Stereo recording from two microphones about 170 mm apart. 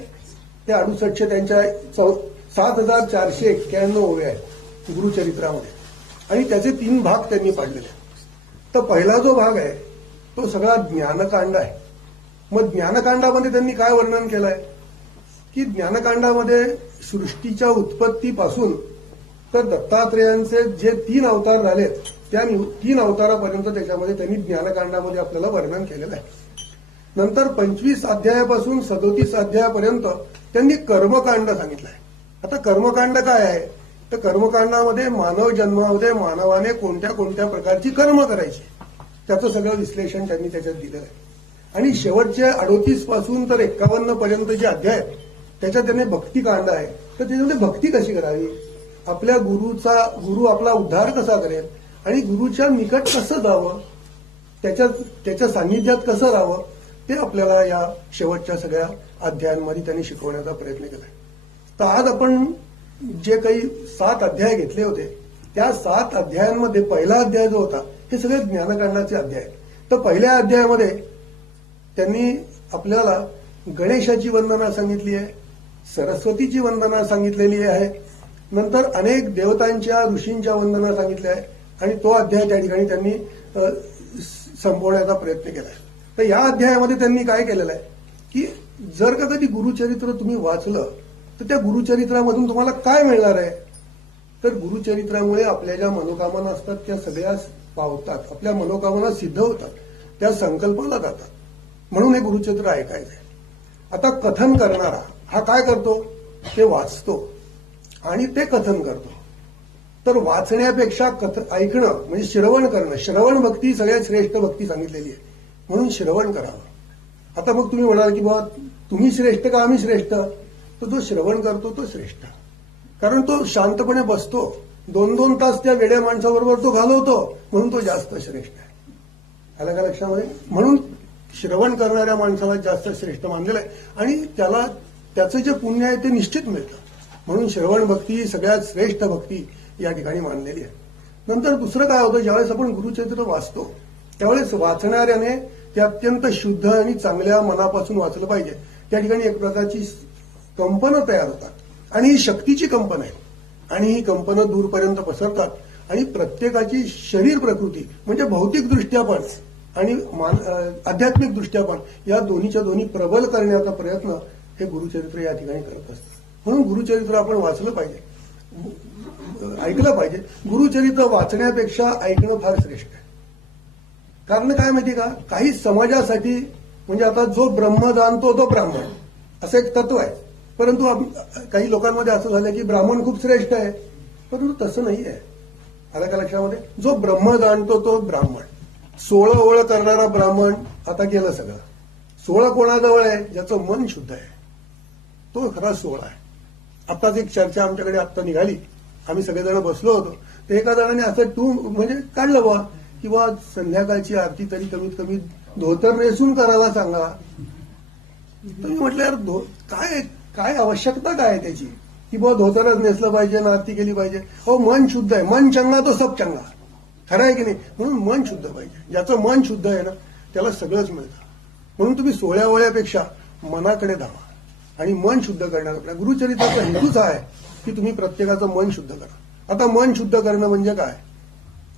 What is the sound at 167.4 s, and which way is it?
Speech, 40° right (ahead or behind).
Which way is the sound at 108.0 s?
70° right (ahead or behind).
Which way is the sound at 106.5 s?
65° right (ahead or behind).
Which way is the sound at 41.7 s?
70° right (ahead or behind).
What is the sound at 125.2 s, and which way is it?
Speech, 65° right (ahead or behind).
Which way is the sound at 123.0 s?
65° right (ahead or behind).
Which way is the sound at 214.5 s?
65° right (ahead or behind).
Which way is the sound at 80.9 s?
65° right (ahead or behind).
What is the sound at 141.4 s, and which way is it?
A man's voice, 65° right (ahead or behind).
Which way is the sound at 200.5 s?
70° right (ahead or behind).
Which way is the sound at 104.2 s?
70° right (ahead or behind).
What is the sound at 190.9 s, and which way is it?
Speech, 70° right (ahead or behind).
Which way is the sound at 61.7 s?
70° right (ahead or behind).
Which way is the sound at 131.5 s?
60° right (ahead or behind).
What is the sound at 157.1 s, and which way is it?
A man's voice, 55° right (ahead or behind).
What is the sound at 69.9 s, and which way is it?
A man's voice, 65° right (ahead or behind).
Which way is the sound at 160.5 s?
70° right (ahead or behind).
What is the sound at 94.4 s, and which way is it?
A man's voice, 70° right (ahead or behind).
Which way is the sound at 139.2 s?
65° right (ahead or behind).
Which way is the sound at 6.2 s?
65° right (ahead or behind).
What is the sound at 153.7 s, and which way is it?
A man's voice, 65° right (ahead or behind).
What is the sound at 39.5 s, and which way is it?
A man's voice, 65° right (ahead or behind).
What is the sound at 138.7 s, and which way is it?
Speech, 70° right (ahead or behind).